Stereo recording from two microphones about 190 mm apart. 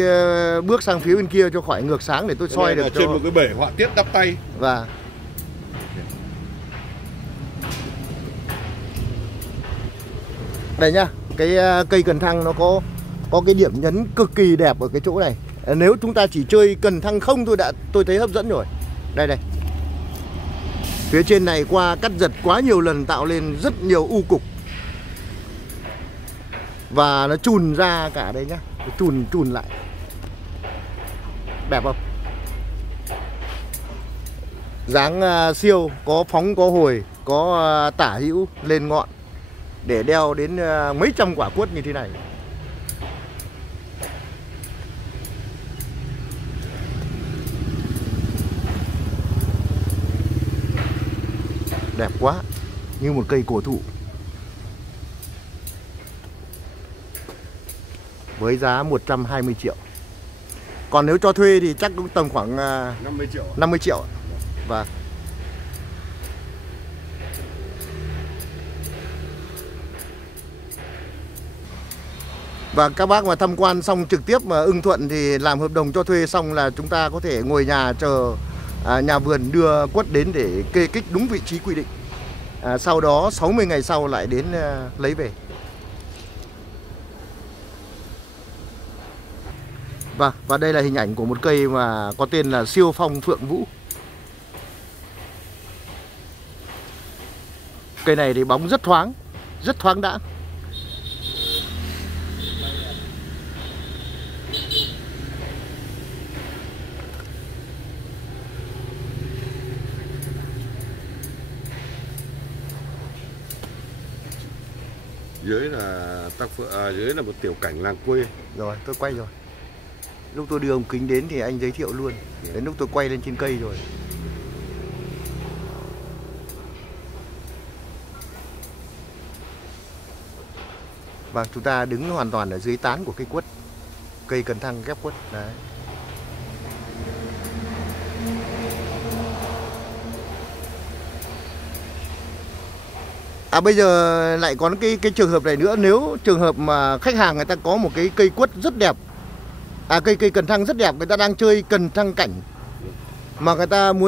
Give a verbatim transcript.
bước sang phía bên kia cho khỏi ngược sáng để tôi Thế soi được cho... trên một cái bể họa tiết đắp tay. Và đây nhá, cái cây cần thăng nó có có cái điểm nhấn cực kỳ đẹp ở cái chỗ này. Nếu chúng ta chỉ chơi cần thăng không thôi đã tôi thấy hấp dẫn rồi. Đây đây. Phía trên này qua cắt giật quá nhiều lần tạo lên rất nhiều u cục. Và nó chùn ra cả đây nhá, chùn chùn lại. Đẹp không? Dáng uh, siêu, có phóng có hồi, có uh, tả hữu lên ngọn để đeo đến uh, mấy trăm quả quất như thế này. Đẹp quá, như một cây cổ thụ. Với giá một trăm hai mươi triệu. Còn nếu cho thuê thì chắc cũng tầm khoảng năm mươi triệu. năm mươi triệu. Và Và các bác mà tham quan xong trực tiếp mà ưng thuận thì làm hợp đồng cho thuê xong là chúng ta có thể ngồi nhà chờ à, nhà vườn đưa quất đến để kê kích đúng vị trí quy định. à, Sau đó sáu mươi ngày sau lại đến à, lấy về. Và, và đây là hình ảnh của một cây mà có tên là Siêu Phong Phượng Vũ. Cây này thì bóng rất thoáng, rất thoáng đãng. Dưới là tác phượng, à, dưới là một tiểu cảnh làng quê. Rồi, tôi quay rồi. Lúc tôi đưa ông kính đến thì anh giới thiệu luôn. Đến lúc tôi quay lên trên cây rồi. Và chúng ta đứng hoàn toàn ở dưới tán của cây quất. Cây cần thăng ghép quất. Đấy. À bây giờ lại có cái cái trường hợp này nữa. Nếu trường hợp mà khách hàng người ta có một cái cây quất rất đẹp, À cây cây cần thăng rất đẹp, người ta đang chơi cần thăng cảnh mà người ta muốn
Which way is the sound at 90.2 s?
Centre (ahead or behind).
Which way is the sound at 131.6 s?
Centre (ahead or behind).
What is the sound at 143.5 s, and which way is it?
Speech, centre (ahead or behind).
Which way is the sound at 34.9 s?
10° right (ahead or behind).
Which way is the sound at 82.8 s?
Centre (ahead or behind).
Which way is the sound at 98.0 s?
5° left (ahead or behind).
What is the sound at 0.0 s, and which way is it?
Speech, 5° left (ahead or behind).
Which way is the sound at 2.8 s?
40° right (ahead or behind).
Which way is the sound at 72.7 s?
Centre (ahead or behind).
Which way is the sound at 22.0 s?
5° right (ahead or behind).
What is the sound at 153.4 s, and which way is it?
Speech, centre (ahead or behind).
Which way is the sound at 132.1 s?
Centre (ahead or behind).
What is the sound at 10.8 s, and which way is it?
Speech, 10° left (ahead or behind).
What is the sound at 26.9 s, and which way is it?
Speech, centre (ahead or behind).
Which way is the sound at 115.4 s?
70° right (ahead or behind).